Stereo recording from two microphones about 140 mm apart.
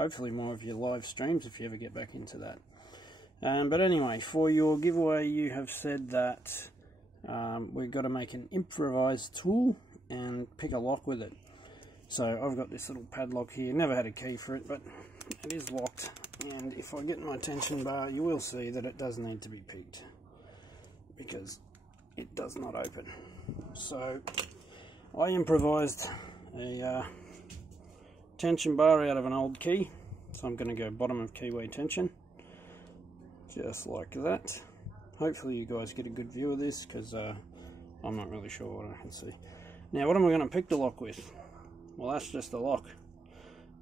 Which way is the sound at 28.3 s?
Centre (ahead or behind).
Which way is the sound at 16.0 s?
20° left (ahead or behind).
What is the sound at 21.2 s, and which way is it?
Speech, 25° left (ahead or behind).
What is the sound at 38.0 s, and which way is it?
Speech, 5° left (ahead or behind).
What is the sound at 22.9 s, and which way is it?
Speech, 30° left (ahead or behind).